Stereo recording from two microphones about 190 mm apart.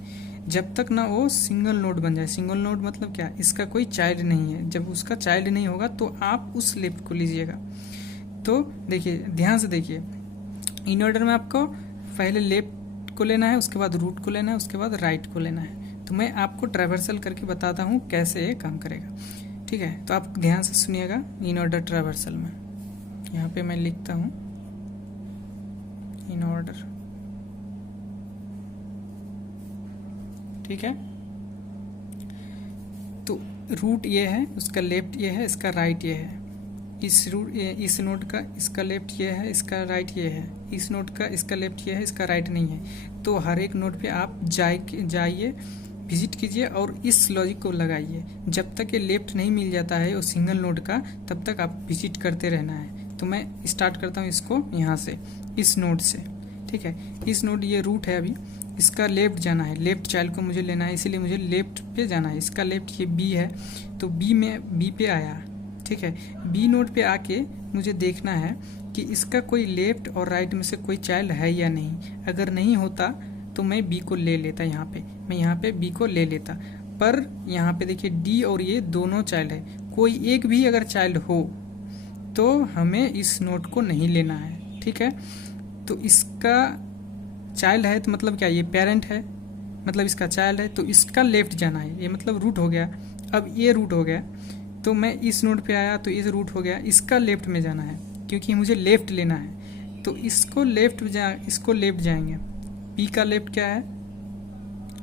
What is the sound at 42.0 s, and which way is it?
A woman's voice, 55° left (ahead or behind).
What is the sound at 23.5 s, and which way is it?
A woman's voice, 55° left (ahead or behind).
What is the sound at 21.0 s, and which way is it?
A woman's voice, 55° left (ahead or behind).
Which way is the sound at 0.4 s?
60° left (ahead or behind).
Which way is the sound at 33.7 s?
55° left (ahead or behind).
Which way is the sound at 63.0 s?
60° left (ahead or behind).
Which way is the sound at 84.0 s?
55° left (ahead or behind).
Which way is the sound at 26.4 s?
55° left (ahead or behind).